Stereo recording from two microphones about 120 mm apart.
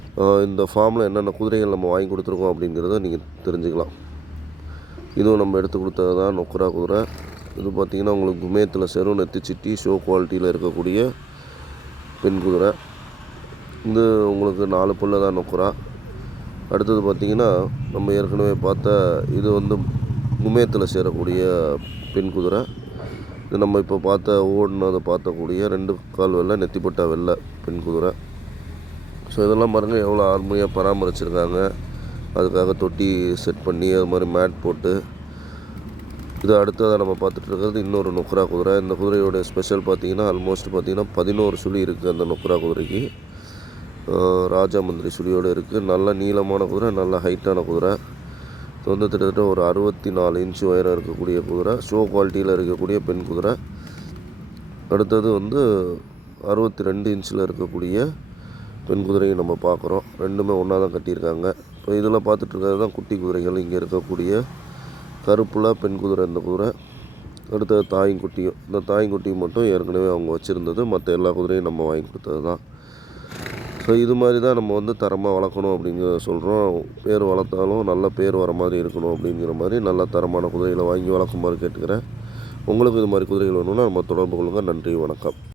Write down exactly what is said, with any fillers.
இந்த ஃபார்மில் என்னென்ன குதிரைகள் நம்ம வாங்கி கொடுத்துருக்கோம் அப்படிங்கிறத நீங்கள் தெரிஞ்சுக்கலாம். இதுவும் நம்ம எடுத்து கொடுத்தது தான் நொக்கரா குதிரை. இது பார்த்திங்கன்னா உங்களுக்கு குமேத்தில் செரு நெத்திச்சிட்டி ஷோ குவாலிட்டியில் இருக்கக்கூடிய பெண் குதிரை. இது உங்களுக்கு நாலு புல்ல தான் நொக்கரா. அடுத்தது பார்த்திங்கன்னா நம்ம ஏற்கனவே பார்த்த இது வந்து குமேத்தில் சேரக்கூடிய பெண் குதிரை. இது நம்ம இப்போ பார்த்த ஓடுனதை பார்த்தக்கூடிய ரெண்டு கால் வெள்ளை நெத்திப்பட்டா வெள்ளை பெண் குதிரை. ஸோ இதெல்லாம் பாருங்கள் எவ்வளோ அருமையாக பராமரிச்சிருக்காங்க. அதுக்காக தொட்டி செட் பண்ணி அது மாதிரி மேட் போட்டு. இது அடுத்ததாக நம்ம பார்த்துட்டு இருக்கிறது இன்னொரு நொக்கரா குதிரை. இந்த குதிரையோடைய ஸ்பெஷல் பார்த்திங்கன்னா ஆல்மோஸ்ட் பார்த்திங்கன்னா பதினோரு சுழி இருக்குது அந்த நொக்கரா குதிரைக்கு. ராஜா மந்திரி சுழியோடு இருக்குது. நல்ல நீளமான குதிரை, நல்ல ஹைட்டான குதிரை. இது வந்து கிட்டத்தட்ட ஒரு அறுபத்தி நாலு இன்ச்சு உயரம் இருக்கக்கூடிய குதிரை. ஷோ குவாலிட்டியில் இருக்கக்கூடிய பெண் குதிரை. அடுத்தது வந்து அறுபத்தி ரெண்டு இன்ச்சில் இருக்கக்கூடிய பெண் குதிரையை நம்ம பார்க்குறோம். ரெண்டுமே ஒன்றா தான் கட்டியிருக்காங்க. இப்போ இதில் பார்த்துட்டு இருக்கிறது தான் குட்டி குதிரைகள். இங்கே இருக்கக்கூடிய கருப்பில் பெண் குதிரை இந்த குதிரை. அடுத்தது தாயங்குட்டியும். இந்த தாயங்குட்டியும் மட்டும் ஏற்கனவே அவங்க வச்சுருந்தது. மற்ற எல்லா குதிரையும் நம்ம வாங்கி கொடுத்தது தான். ஸோ இது மாதிரி தான் நம்ம வந்து தரமாக வளர்க்கணும் அப்படிங்கிறத சொல்கிறோம். பேர் வளர்த்தாலும் நல்ல பேர் வர மாதிரி இருக்கணும் அப்படிங்கிற மாதிரி நல்ல தரமான குதிரைகளை வாங்கி வளர்க்குமாறு கேட்டுக்கிறேன். உங்களுக்கு இது மாதிரி குதிரைகள் வேணும்னா நம்ம தொடர்பு கொள்ளுங்கள். நன்றி, வணக்கம்.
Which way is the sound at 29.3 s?
35° right (ahead or behind).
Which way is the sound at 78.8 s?
30° right (ahead or behind).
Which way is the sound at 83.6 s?
40° right (ahead or behind).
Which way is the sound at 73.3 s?
5° right (ahead or behind).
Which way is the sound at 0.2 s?
45° right (ahead or behind).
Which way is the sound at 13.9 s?
30° right (ahead or behind).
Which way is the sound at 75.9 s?
40° right (ahead or behind).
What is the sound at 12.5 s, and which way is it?
Speech, 35° right (ahead or behind).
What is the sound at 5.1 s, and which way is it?
Speech, 30° right (ahead or behind).